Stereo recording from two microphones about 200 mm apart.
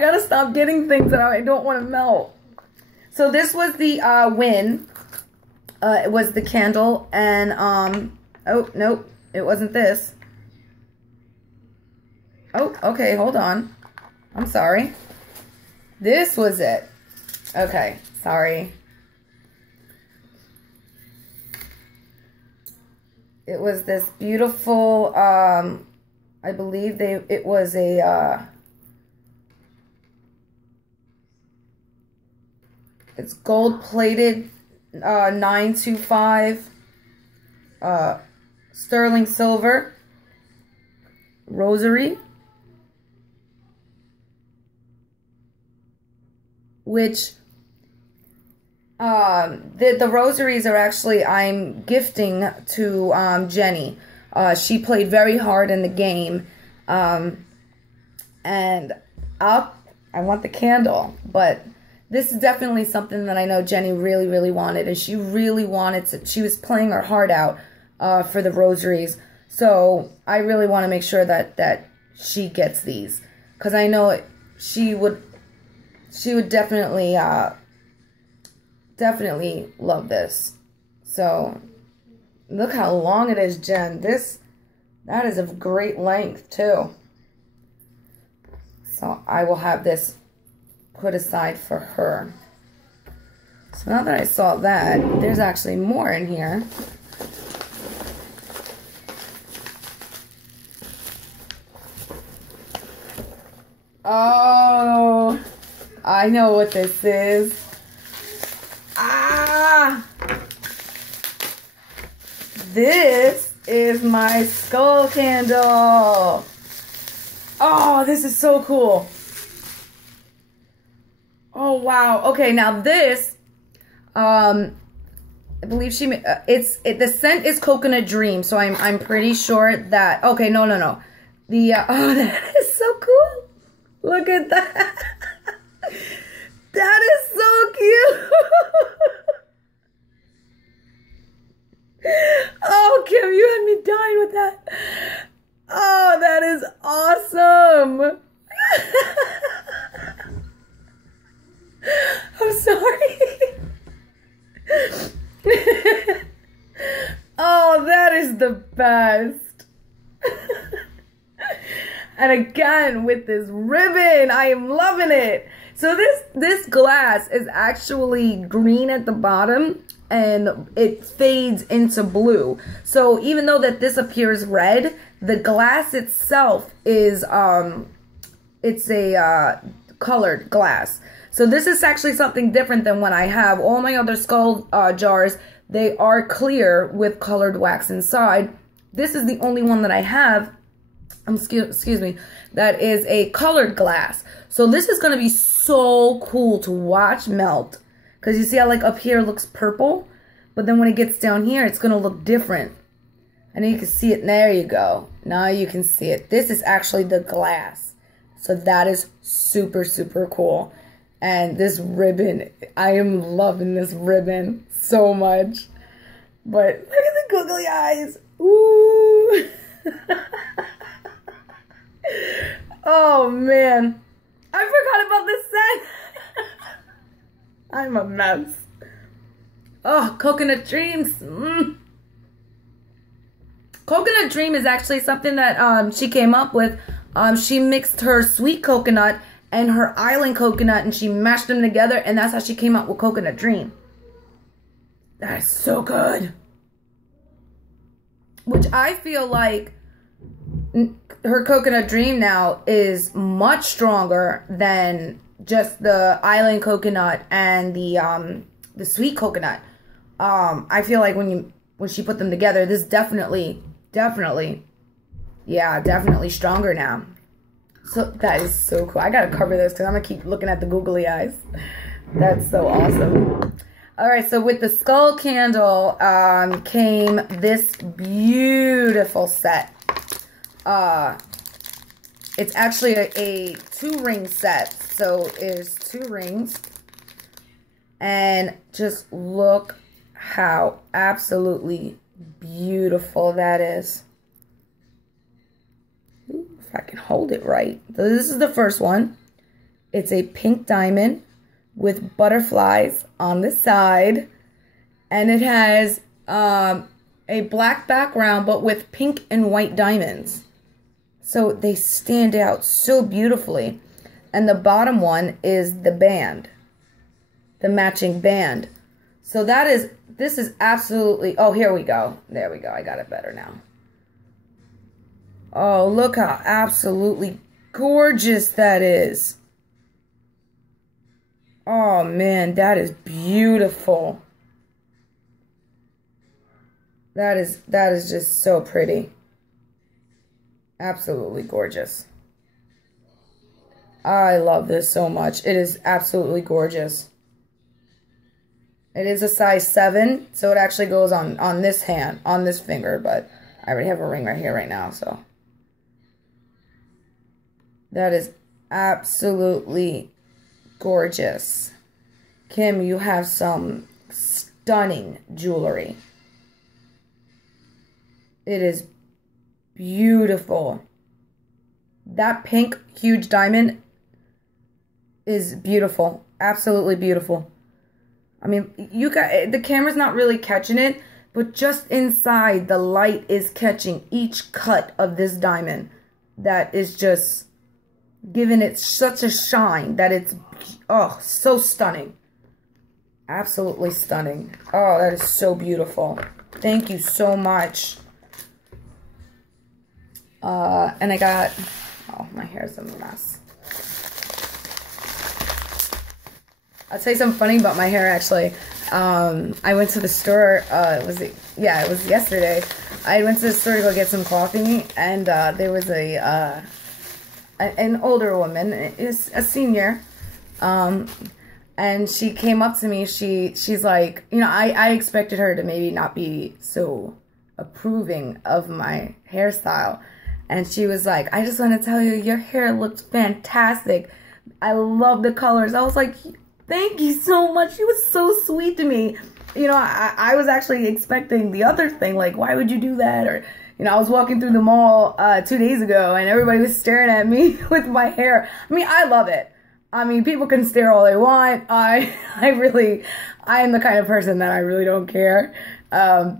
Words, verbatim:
I gotta stop getting things that I don't want to melt. So this was the uh, Win. Uh, it was the candle, and um, oh nope, it wasn't this. Oh, okay, hold on. I'm sorry. This was it. Okay, sorry. It was this beautiful, um, I believe they, it was a, uh, it's gold-plated, uh, nine two five, uh, sterling silver, rosary, which, um, the, the rosaries are actually, I'm gifting to, um, Jenny. Uh, she played very hard in the game, um, and I'll, I want the candle, but this is definitely something that I know Jenny really, really wanted, and she really wanted to, she was playing her heart out, uh, for the rosaries, so I really want to make sure that, that she gets these, because I know it, she would, she would definitely, uh, definitely love this. So, look how long it is, Jen. This, that is of great length, too. So, I will have this put aside for her. So, now that I saw that, there's actually more in here. Oh, I know what this is. Ah! This is my skull candle. Oh, this is so cool. Oh, wow. Okay, now this, um, I believe she, uh, it's, it, the scent is Coconut Dream, so I'm, I'm pretty sure that, okay, no, no, no. The, uh, oh, that is so cool. Look at that. That is so cute. Oh, Kim, you had me dying with that. Oh, that is awesome. I'm sorry. Oh, that is the best. And again, with this ribbon, I am loving it. So this, this glass is actually green at the bottom, and it fades into blue. So even though that this appears red, the glass itself is, um, it's a uh, colored glass. So this is actually something different than when I have all my other skull uh, jars. They are clear with colored wax inside. This is the only one that I have, um, excuse, excuse me, that is a colored glass. So this is going to be so cool to watch melt. Because you see how like up here looks purple? But then when it gets down here, it's going to look different. And you can see it. There you go. Now you can see it. This is actually the glass. So that is super, super cool. And this ribbon, I am loving this ribbon so much. But look at the googly eyes. Ooh. Oh, man. I forgot about this scent. I'm a mess. Oh, Coconut Dreams. Mm. Coconut Dream is actually something that um, she came up with. Um, she mixed her sweet coconut and her island coconut, and she mashed them together, and that's how she came up with Coconut Dream. That is so good. which I feel like her Coconut Dream now is much stronger than just the Island Coconut and the um the Sweet Coconut. Um, I feel like when you when she put them together, this definitely, definitely, yeah, definitely stronger now. So that is so cool. I gotta cover this because I'm gonna keep looking at the googly eyes. That's so awesome. All right, so with the Skull Candle um, came this beautiful set. Uh, it's actually a, a two ring set, so it's two rings. And just look how absolutely beautiful that is. Ooh, if I can hold it right. So this is the first one. It's a pink diamond with butterflies on the side. And it has um, a black background, but with pink and white diamonds. So they stand out so beautifully. And the bottom one is the band. The matching band. So that is, this is absolutely, oh, here we go. There we go. I got it better now. Oh, look how absolutely gorgeous that is. Oh, man, that is beautiful. That is, that is just so pretty. Absolutely gorgeous. I love this so much. It is absolutely gorgeous. It is a size seven, so it actually goes on, on this hand, on this finger, but I already have a ring right here right now, so. That is absolutely gorgeous. Kim, you have some stunning jewelry. It is beautiful. That pink huge diamond is beautiful. Absolutely beautiful. I mean, you got, the camera's not really catching it, but just inside, the light is catching each cut of this diamond. That is just giving it such a shine that it's, oh, so stunning. Absolutely stunning. Oh, that is so beautiful. Thank you so much. Uh, and I got, oh, my hair's a mess. I'll tell you something funny about my hair, actually. Um, I went to the store, uh, was it, yeah, it was yesterday. I went to the store to go get some coffee, and uh, there was a, uh, an older woman, is a senior, um, and she came up to me. She, she's like, you know, I, I expected her to maybe not be so approving of my hairstyle, and she was like, I just want to tell you, your hair looks fantastic. I love the colors. I was like, thank you so much. She was so sweet to me. You know, I, I was actually expecting the other thing, like, why would you do that? Or, you know, I was walking through the mall uh, two days ago, and everybody was staring at me with my hair. I mean, I love it. I mean, people can stare all they want. I, I really, I am the kind of person that I really don't care. Um,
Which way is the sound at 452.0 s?
15° right (ahead or behind).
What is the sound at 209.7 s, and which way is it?
Speech, 5° right (ahead or behind).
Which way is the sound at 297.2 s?
5° right (ahead or behind).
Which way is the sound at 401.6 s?
30° right (ahead or behind).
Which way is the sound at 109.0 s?
10° right (ahead or behind).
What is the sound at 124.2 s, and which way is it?
Speech, 5° right (ahead or behind).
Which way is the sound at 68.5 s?
15° right (ahead or behind).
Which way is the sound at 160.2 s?
10° right (ahead or behind).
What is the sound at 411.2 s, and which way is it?
Speech, 5° right (ahead or behind).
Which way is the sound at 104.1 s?
45° right (ahead or behind).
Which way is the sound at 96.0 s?
10° right (ahead or behind).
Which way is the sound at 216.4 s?
10° right (ahead or behind).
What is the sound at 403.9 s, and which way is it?
Crumpling, 15° right (ahead or behind).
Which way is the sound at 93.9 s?
10° right (ahead or behind).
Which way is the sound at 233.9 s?
5° right (ahead or behind).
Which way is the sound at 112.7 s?
10° right (ahead or behind).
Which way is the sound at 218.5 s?
10° right (ahead or behind).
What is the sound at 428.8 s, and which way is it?
Speech, 10° right (ahead or behind).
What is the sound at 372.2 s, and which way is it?
Speech, 10° right (ahead or behind).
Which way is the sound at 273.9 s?
10° right (ahead or behind).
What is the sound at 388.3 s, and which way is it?
Speech, 15° right (ahead or behind).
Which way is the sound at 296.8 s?
5° right (ahead or behind).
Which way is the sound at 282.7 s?
10° right (ahead or behind).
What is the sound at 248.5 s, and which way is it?
Speech, 10° right (ahead or behind).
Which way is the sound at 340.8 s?
10° right (ahead or behind).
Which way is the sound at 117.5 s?
15° right (ahead or behind).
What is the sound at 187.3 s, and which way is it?
Speech, 15° right (ahead or behind).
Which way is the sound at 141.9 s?
10° right (ahead or behind).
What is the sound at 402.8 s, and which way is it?
Speech, 5° right (ahead or behind).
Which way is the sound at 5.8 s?
10° right (ahead or behind).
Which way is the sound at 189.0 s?
5° right (ahead or behind).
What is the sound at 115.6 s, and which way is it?
Sizzle, 15° right (ahead or behind).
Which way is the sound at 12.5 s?
15° right (ahead or behind).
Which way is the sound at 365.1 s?
10° right (ahead or behind).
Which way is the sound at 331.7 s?
5° right (ahead or behind).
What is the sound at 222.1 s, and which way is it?
Speech, 10° right (ahead or behind).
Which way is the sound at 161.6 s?
10° right (ahead or behind).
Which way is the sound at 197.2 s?
10° right (ahead or behind).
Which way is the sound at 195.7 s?
35° right (ahead or behind).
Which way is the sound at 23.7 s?
10° right (ahead or behind).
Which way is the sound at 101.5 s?
30° right (ahead or behind).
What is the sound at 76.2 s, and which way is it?
Speech, 5° right (ahead or behind).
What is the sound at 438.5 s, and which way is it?
Speech, 15° right (ahead or behind).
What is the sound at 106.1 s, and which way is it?
Speech, 5° right (ahead or behind).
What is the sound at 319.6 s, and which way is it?
Speech, 5° right (ahead or behind).